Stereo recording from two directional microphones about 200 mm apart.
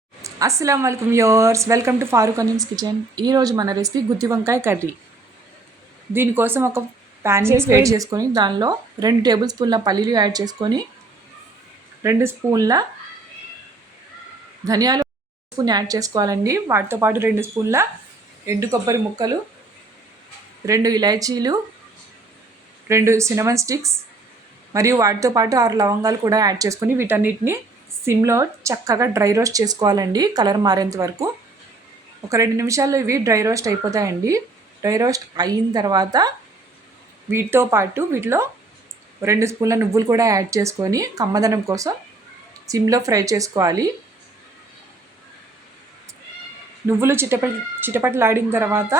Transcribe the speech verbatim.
అస్సలాము అలైకుం viewers, welcome to Farooq Anims kitchen. ఈరోజు మన రెసిపీ గుత్తి వంకాయ కర్రీ. దీనికోసం ఒక ప్యాన్ వేడి చేసుకొని దానిలో రెండు టేబుల్ స్పూన్ల పల్లీలు యాడ్ చేసుకొని రెండు స్పూన్ల ధనియాలు స్పూన్ యాడ్ చేసుకోవాలండి. వాటితో పాటు రెండు స్పూన్ల ఎండు కొబ్బరి ముక్కలు, రెండు ఇలాచీలు, రెండు సినమన్ స్టిక్స్ మరియు వాటితో పాటు ఆరు లవంగాలు కూడా యాడ్ చేసుకొని వీటన్నిటిని సిమ్లో చక్కగా డ్రై రోస్ట్ చేసుకోవాలండి. కలర్ మారేంత వరకు ఒక రెండు నిమిషాల్లో ఇవి డ్రై రోస్ట్ అయిపోతాయండి. డ్రై రోస్ట్ అయిన తర్వాత వీటితో పాటు వీటిలో రెండు స్పూన్ల నువ్వులు కూడా యాడ్ చేసుకొని కమ్మదనం కోసం సిమ్లో ఫ్రై చేసుకోవాలి. నువ్వులు చిటప చిటపటలాడిన తర్వాత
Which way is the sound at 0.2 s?
15° right (ahead or behind).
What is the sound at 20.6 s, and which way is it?
Speech, 15° right (ahead or behind).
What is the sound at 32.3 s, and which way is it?
Speech, 15° right (ahead or behind).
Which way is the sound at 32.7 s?
15° right (ahead or behind).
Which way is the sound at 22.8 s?
15° right (ahead or behind).